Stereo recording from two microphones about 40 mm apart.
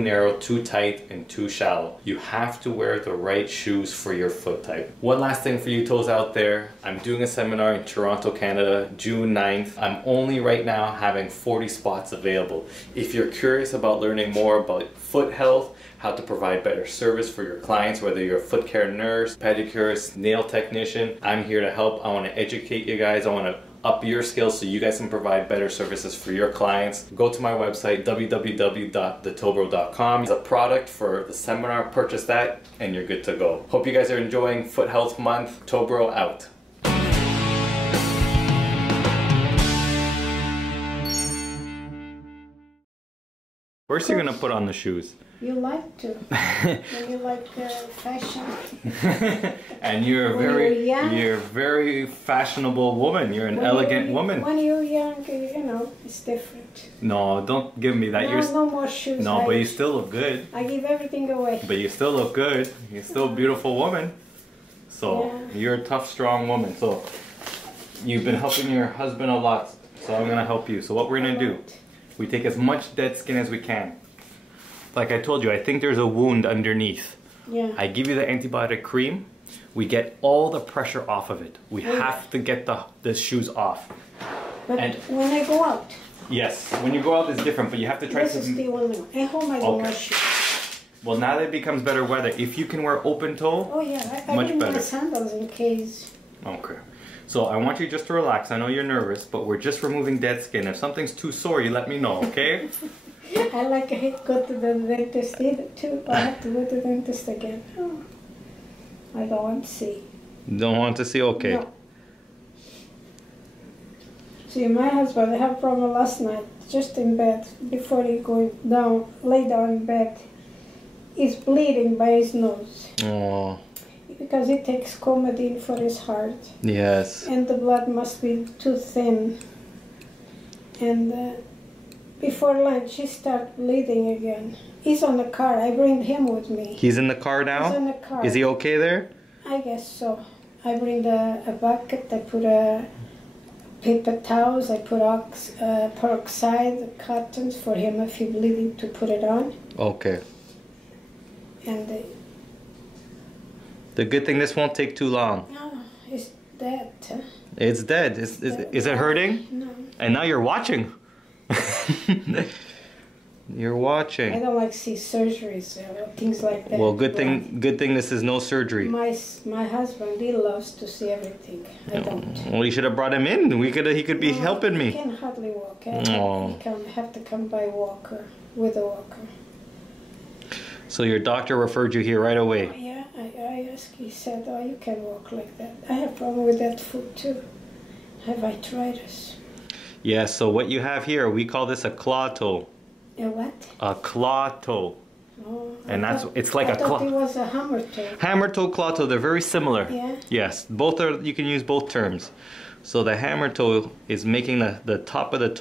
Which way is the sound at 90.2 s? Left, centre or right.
Centre.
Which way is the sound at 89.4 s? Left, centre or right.
Centre.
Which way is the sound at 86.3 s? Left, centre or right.
Right.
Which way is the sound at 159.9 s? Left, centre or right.
Centre.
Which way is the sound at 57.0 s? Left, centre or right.
Centre.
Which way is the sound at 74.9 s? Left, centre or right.
Right.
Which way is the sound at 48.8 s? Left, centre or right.
Right.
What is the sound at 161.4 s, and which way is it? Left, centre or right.
Cough, centre.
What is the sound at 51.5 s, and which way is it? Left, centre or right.
Speech, centre.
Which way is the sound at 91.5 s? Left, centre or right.
Right.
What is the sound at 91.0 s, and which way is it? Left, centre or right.
Speech, centre.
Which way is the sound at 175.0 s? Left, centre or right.
Centre.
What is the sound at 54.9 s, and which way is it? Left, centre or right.
A woman's voice, centre.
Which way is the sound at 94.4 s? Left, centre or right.
Right.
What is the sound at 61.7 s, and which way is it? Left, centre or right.
Speech, right.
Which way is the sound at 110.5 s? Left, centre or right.
Centre.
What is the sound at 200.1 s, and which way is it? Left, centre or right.
Speech, centre.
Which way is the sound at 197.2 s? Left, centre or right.
Centre.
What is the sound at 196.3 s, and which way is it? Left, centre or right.
Speech, right.